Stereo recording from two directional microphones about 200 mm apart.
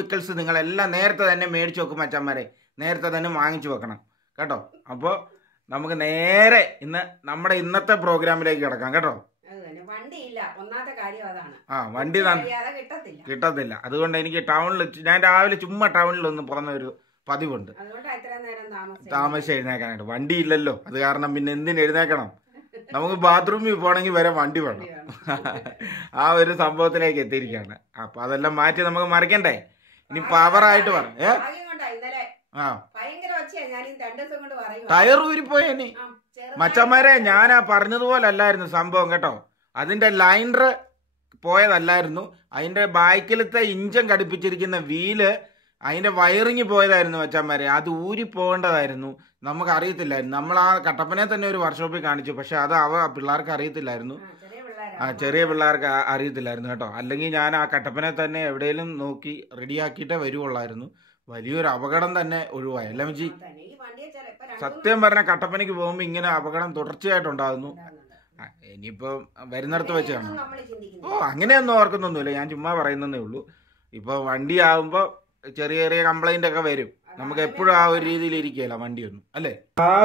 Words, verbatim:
Pickles നിങ്ങളെല്ലാം നേരത്തെ തന്നെ മേടിച്ച് വെക്കും മച്ചന്മാരെ, നേരത്തെ തന്നെ വാങ്ങിച്ചു വെക്കണം കേട്ടോ. അപ്പോൾ നമുക്ക് നേരെ ഇന്ന് നമ്മുടെ ഇന്നത്തെ പ്രോഗ്രാമിലേക്ക് കിടക്കാം കേട്ടോ. ആ വണ്ടി കിട്ടത്തില്ല, അതുകൊണ്ട് എനിക്ക് ടൗണിൽ ഞാൻ രാവിലെ ചുമ്മാ ടൗണിൽ ഒന്ന് പോകുന്ന ഒരു പതിവുണ്ട്, താമസിച്ച് എഴുന്നേക്കാനായിട്ട്. വണ്ടി ഇല്ലല്ലോ, അത് കാരണം പിന്നെ എന്തിന് എഴുന്നേക്കണം, നമുക്ക് ബാത്റൂമിൽ പോകണമെങ്കിൽ വരെ വണ്ടി വേണം. ആ ഒരു സംഭവത്തിലേക്ക് എത്തിയിരിക്കുകയാണ്. അപ്പൊ അതെല്ലാം മാറ്റി നമുക്ക് മറിക്കണ്ടേ, ഇനി പവറായിട്ട് പറ. ഏ ആ ടയർ ഊരിപ്പോയേനി മച്ചന്മാരെ, ഞാനാ പറഞ്ഞതുപോലെ അല്ലായിരുന്നു സംഭവം കേട്ടോ. അതിന്റെ ലൈനർ പോയതല്ലായിരുന്നു, അതിന്റെ ബാക്കിലത്തെ ഇഞ്ചൻ ഘടിപ്പിച്ചിരിക്കുന്ന വീല് അതിന്റെ വയറിങ് പോയതായിരുന്നു മച്ചന്മാരെ. അത് ഊരി പോകേണ്ടതായിരുന്നു, നമുക്ക് അറിയത്തില്ലായിരുന്നു. നമ്മൾ ആ കട്ടപ്പനെ തന്നെ ഒരു വർക്ക്ഷോപ്പിൽ കാണിച്ചു, പക്ഷെ അത് അവ പിള്ളേർക്ക് അറിയത്തില്ലായിരുന്നു. ആ ചെറിയ പിള്ളേർക്ക് അറിയത്തില്ലായിരുന്നു കേട്ടോ. അല്ലെങ്കിൽ ഞാൻ ആ കട്ടപ്പനെ തന്നെ എവിടെയെങ്കിലും നോക്കി റെഡിയാക്കിയിട്ടേ വരുവുള്ളായിരുന്നു. വലിയൊരു അപകടം തന്നെ ഒഴിവായി അല്ലേ മച്ചി? സത്യം പറഞ്ഞ കട്ടപ്പനയ്ക്ക് പോകുമ്പോൾ ഇങ്ങനെ അപകടം തുടർച്ചയായിട്ടുണ്ടാകുന്നു. ഇനിയിപ്പോ വരുന്നിടത്ത് വെച്ച് കാണാം. ഓ അങ്ങനെയൊന്നും ഓർക്കുന്നൊന്നുമില്ല, ഞാൻ ചുമ്മാ പറയുന്നതേ ഉള്ളൂ. ഇപ്പൊ വണ്ടി ആകുമ്പോ ചെറിയ ചെറിയ കംപ്ലൈന്റ് ഒക്കെ വരും, നമുക്ക് എപ്പോഴും ആ ഒരു രീതിയിൽ ഇരിക്കുകയല്ല വണ്ടിയൊന്നും അല്ലേ.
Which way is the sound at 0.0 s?
20° right (ahead or behind).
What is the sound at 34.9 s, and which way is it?
A man's voice, 25° right (ahead or behind).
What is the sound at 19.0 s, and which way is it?
A man's voice, 20° right (ahead or behind).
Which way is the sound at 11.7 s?
15° right (ahead or behind).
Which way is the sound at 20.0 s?
15° right (ahead or behind).